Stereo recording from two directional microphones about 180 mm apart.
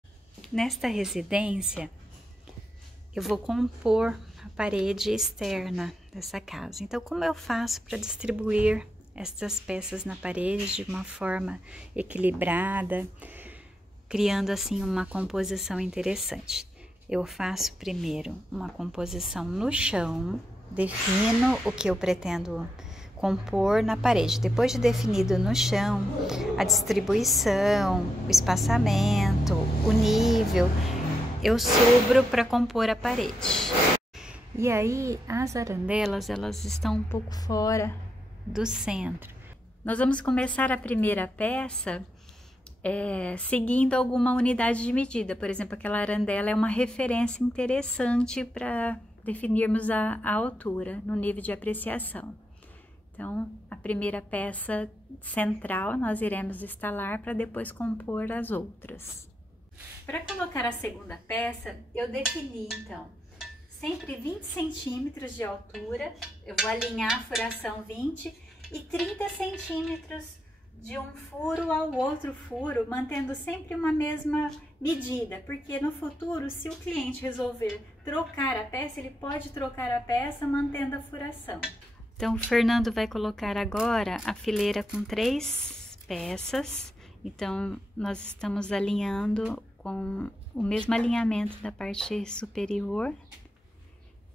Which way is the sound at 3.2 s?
Centre (ahead or behind).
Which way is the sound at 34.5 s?
15° right (ahead or behind).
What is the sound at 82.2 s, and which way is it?
A woman's voice, centre (ahead or behind).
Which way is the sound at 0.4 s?
Centre (ahead or behind).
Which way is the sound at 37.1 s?
20° left (ahead or behind).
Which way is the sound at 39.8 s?
5° left (ahead or behind).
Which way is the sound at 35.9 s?
Centre (ahead or behind).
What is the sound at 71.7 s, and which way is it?
A woman's voice, 5° left (ahead or behind).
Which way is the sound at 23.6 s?
5° right (ahead or behind).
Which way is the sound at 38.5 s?
5° right (ahead or behind).